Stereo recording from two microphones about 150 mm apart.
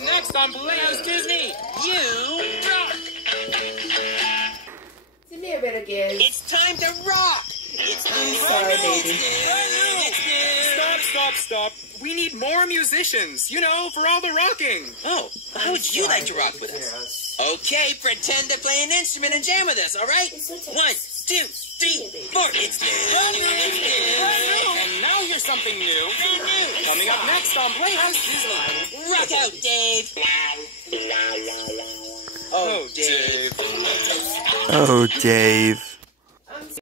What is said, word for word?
Next on Playhouse Disney, you rock! Give me a bit of giz. It's time to rock! It's I'm sorry, baby. Stop, stop, stop. We need more musicians, you know, for all the rocking. Oh, how I'm would sorry, you like to rock with us? Yes. Okay, pretend to play an instrument and jam with us, all right? One, two, three, four. It's new. And now here's something new. new. Coming up next on Playhouse Disney. Rock out, Dave. Oh, Dave. Oh, Dave.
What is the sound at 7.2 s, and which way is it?
Music, 30° left (ahead or behind).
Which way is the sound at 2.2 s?
40° left (ahead or behind).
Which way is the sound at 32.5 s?
40° left (ahead or behind).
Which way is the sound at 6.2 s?
40° left (ahead or behind).